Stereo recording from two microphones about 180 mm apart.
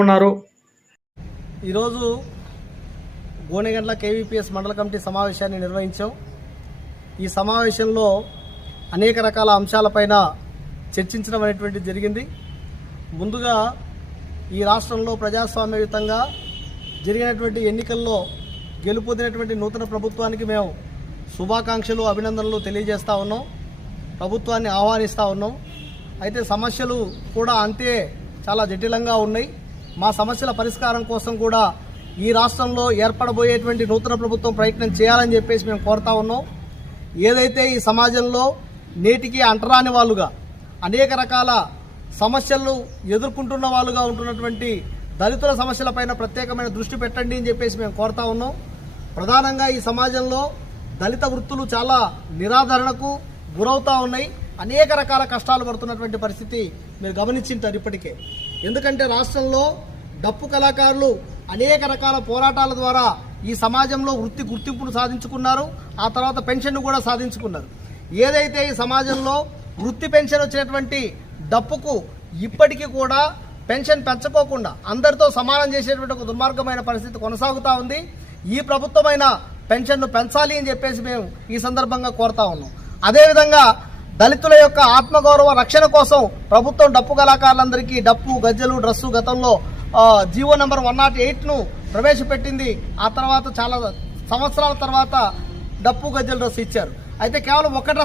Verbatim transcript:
ఉన్నారు. ఈరోజు గోనెగండ్ల కేవీపీఎస్ మండల కమిటీ సమావేశాన్ని నిర్వహించాం. ఈ సమావేశంలో అనేక రకాల అంశాలపైన చర్చించడం అనేటువంటిది జరిగింది. ముందుగా ఈ రాష్ట్రంలో ప్రజాస్వామ్యయుతంగా జరిగినటువంటి ఎన్నికల్లో గెలుపొందినటువంటి నూతన ప్రభుత్వానికి మేము శుభాకాంక్షలు అభినందనలు తెలియజేస్తూ ఉన్నాం, ప్రభుత్వాన్ని ఆహ్వానిస్తూ ఉన్నాం. అయితే సమస్యలు కూడా అంతే చాలా జటిలంగా ఉన్నాయి. మా సమస్యల పరిష్కారం కోసం కూడా ఈ రాష్ట్రంలో ఏర్పడబోయేటువంటి నూతన ప్రభుత్వం ప్రయత్నం చేయాలని చెప్పేసి మేము కోరుతా ఉన్నాం. ఏదైతే ఈ సమాజంలో నేటికి అంటరాని వాళ్ళుగా అనేక రకాల సమస్యలు ఎదుర్కొంటున్న వాళ్ళుగా ఉంటున్నటువంటి దళితుల సమస్యలపైన ప్రత్యేకమైన దృష్టి పెట్టండి అని చెప్పేసి మేము కోరుతా ఉన్నాం. ప్రధానంగా ఈ సమాజంలో దళిత వృత్తులు చాలా నిరాదరణకు గురవుతూ ఉన్నాయి. అనేక రకాల కష్టాలు పడుతున్నటువంటి పరిస్థితి మీరు గమనించింటారు ఇప్పటికే. ఎందుకంటే రాష్ట్రంలో డప్పు కళాకారులు అనేక రకాల పోరాటాల ద్వారా ఈ సమాజంలో వృత్తి గుర్తింపును సాధించుకున్నారు, ఆ తర్వాత పెన్షన్ కూడా సాధించుకున్నారు. ఏదైతే ఈ సమాజంలో వృత్తి పెన్షన్ వచ్చినటువంటి డప్పుకు ఇప్పటికీ కూడా పెన్షన్ పెంచుకోకుండా అందరితో సమానం చేసేటువంటి ఒక దుర్మార్గమైన పరిస్థితి కొనసాగుతూ ఉంది. ఈ ప్రభుత్వమైన పెన్షన్ను పెంచాలి అని చెప్పేసి మేము ఈ సందర్భంగా కోరుతా ఉన్నాం. అదేవిధంగా దళితుల యొక్క ఆత్మగౌరవ రక్షణ కోసం ప్రభుత్వం డప్పు కళాకారులందరికీ డప్పు, గజ్జలు, డ్రస్సు గతంలో జీవో నెంబర్ వన్ నాట్ ఎయిట్ను ప్రవేశపెట్టింది. ఆ తర్వాత చాలా సంవత్సరాల తర్వాత డప్పు, గజ్జలు డ్రస్సు ఇచ్చారు. అయితే కేవలం ఒక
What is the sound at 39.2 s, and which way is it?
A man's voice, 10° left (ahead or behind).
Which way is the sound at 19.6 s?
15° left (ahead or behind).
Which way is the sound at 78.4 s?
10° left (ahead or behind).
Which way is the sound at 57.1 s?
35° left (ahead or behind).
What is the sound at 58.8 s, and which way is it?
A man's voice, 65° left (ahead or behind).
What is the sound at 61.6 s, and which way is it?
A man's voice, 35° left (ahead or behind).